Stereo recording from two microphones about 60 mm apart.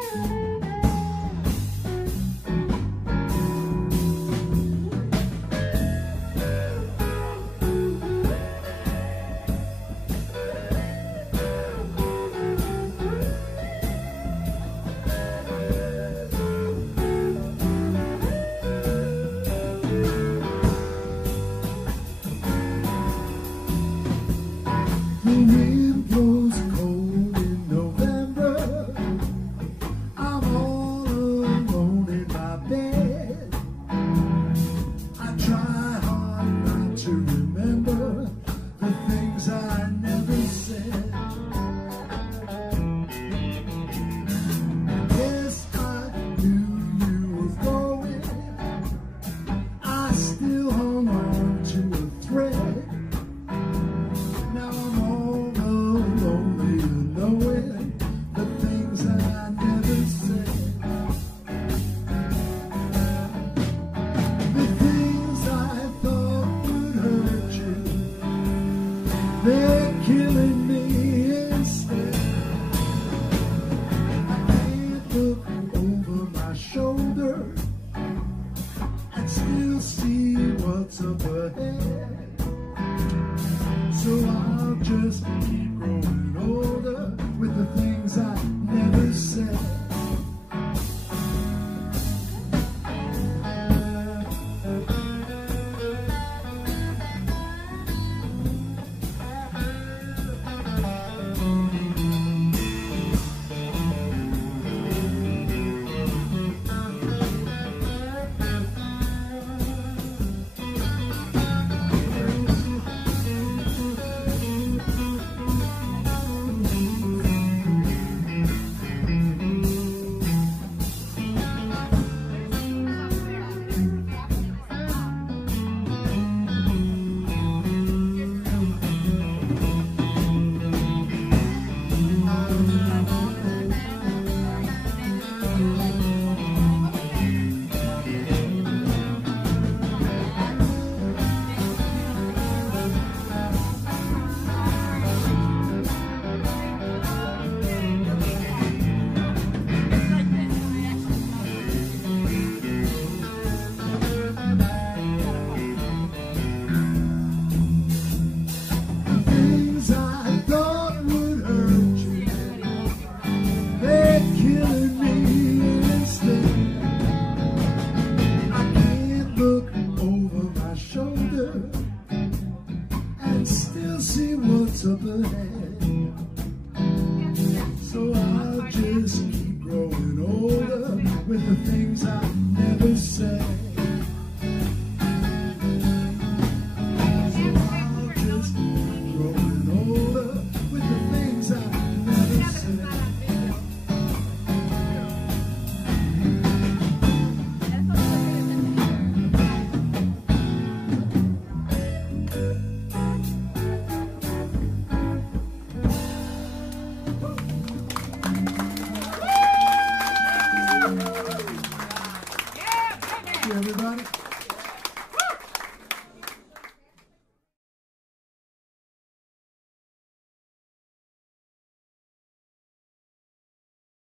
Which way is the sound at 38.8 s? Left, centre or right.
Left.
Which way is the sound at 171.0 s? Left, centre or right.
Left.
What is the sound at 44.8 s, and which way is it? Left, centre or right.
Music, centre.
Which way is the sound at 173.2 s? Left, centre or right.
Left.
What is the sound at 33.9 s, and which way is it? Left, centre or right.
Music, centre.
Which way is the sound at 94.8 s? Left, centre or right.
Left.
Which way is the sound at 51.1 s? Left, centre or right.
Centre.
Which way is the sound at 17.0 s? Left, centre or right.
Centre.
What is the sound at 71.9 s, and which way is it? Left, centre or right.
Music, centre.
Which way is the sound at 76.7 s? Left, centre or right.
Left.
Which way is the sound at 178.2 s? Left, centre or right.
Left.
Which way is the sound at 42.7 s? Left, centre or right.
Centre.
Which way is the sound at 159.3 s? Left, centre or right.
Left.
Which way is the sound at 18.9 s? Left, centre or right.
Centre.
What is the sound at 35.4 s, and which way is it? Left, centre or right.
Music, left.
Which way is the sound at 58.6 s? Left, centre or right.
Left.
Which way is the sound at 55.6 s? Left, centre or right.
Left.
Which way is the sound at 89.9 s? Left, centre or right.
Centre.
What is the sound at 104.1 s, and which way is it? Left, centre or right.
Music, centre.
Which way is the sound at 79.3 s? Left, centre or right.
Left.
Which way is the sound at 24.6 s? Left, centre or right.
Centre.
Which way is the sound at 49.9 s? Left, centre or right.
Left.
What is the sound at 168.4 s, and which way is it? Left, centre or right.
Music, left.